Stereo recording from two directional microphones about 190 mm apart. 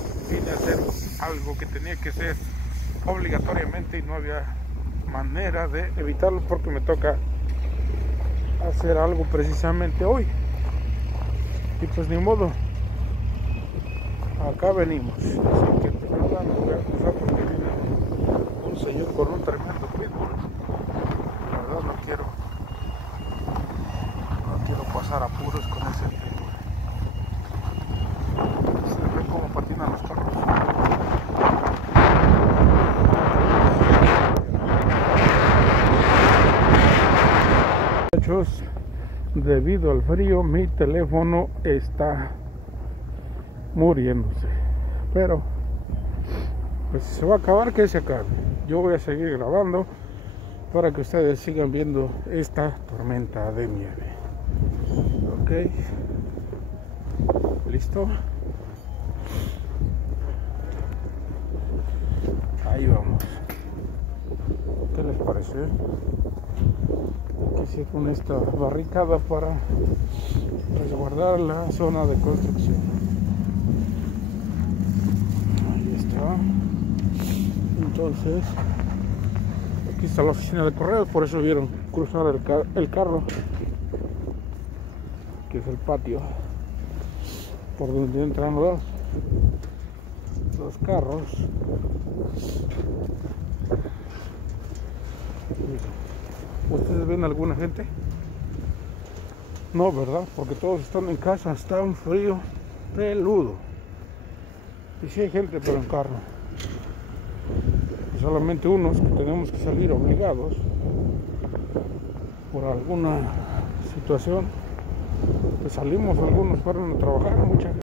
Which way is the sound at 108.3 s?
20° right (ahead or behind).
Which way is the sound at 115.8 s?
20° right (ahead or behind).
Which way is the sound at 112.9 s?
25° right (ahead or behind).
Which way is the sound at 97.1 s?
10° right (ahead or behind).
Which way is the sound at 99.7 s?
10° right (ahead or behind).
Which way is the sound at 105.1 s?
10° right (ahead or behind).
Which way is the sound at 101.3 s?
10° right (ahead or behind).